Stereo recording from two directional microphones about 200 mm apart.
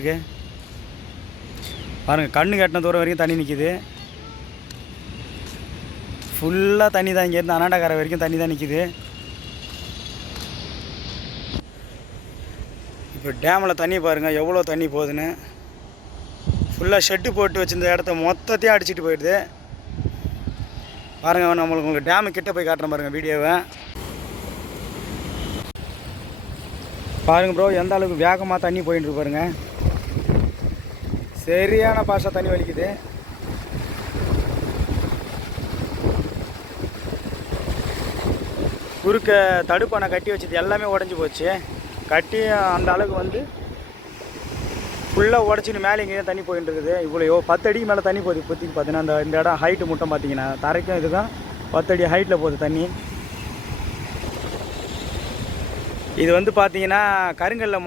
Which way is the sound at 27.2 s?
Centre (ahead or behind).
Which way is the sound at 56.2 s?
Centre (ahead or behind).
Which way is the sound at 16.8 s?
Centre (ahead or behind).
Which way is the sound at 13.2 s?
Centre (ahead or behind).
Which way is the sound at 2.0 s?
5° left (ahead or behind).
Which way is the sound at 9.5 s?
50° right (ahead or behind).